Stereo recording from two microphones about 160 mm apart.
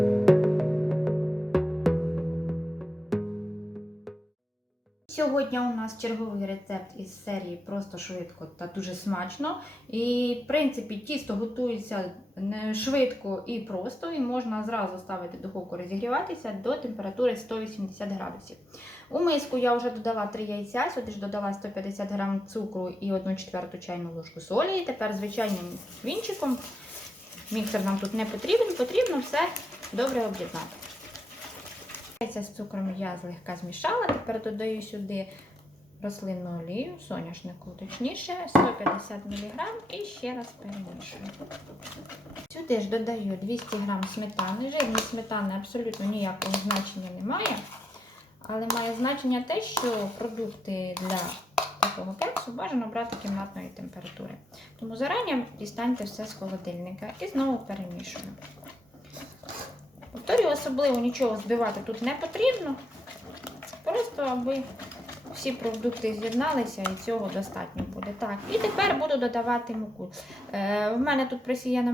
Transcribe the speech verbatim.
Сьогодні у нас черговий рецепт із серії «Просто швидко та дуже смачно». І, в принципі, тісто готується швидко і просто, і можна зразу ставити духовку розігріватися до температури сто вісімдесят градусів. У миску я вже додала три яйця, сюди ж додала сто п'ятдесят грамів цукру і одну четверту чайну ложку солі. І тепер звичайним вінчиком, міксер нам тут не потрібен, потрібно все добре об'єднати. Яйця з цукром я злегка змішала, тепер додаю сюди рослинну олію, соняшнику точніше, сто п'ятдесят міліграмів і ще раз перемішую. Сюди ж додаю двісті грамів сметани. Жирність сметани абсолютно ніякого значення немає, але має значення те, що продукти для такого кексу бажано брати кімнатної температури. Тому зарані дістаньте все з холодильника і знову перемішую. Повторюю, особливо нічого збивати тут не потрібно, просто аби всі продукти з'єдналися і цього достатньо буде. Так, і тепер буду додавати муку. Е, в мене тут просіяна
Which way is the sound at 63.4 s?
5° right (ahead or behind).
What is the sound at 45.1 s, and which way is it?
Speech, 25° left (ahead or behind).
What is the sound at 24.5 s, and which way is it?
Speech, 15° left (ahead or behind).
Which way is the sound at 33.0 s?
10° left (ahead or behind).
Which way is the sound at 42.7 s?
15° left (ahead or behind).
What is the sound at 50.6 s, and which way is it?
Speech, 20° left (ahead or behind).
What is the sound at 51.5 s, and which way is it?
Speech, 5° left (ahead or behind).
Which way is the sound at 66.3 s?
5° right (ahead or behind).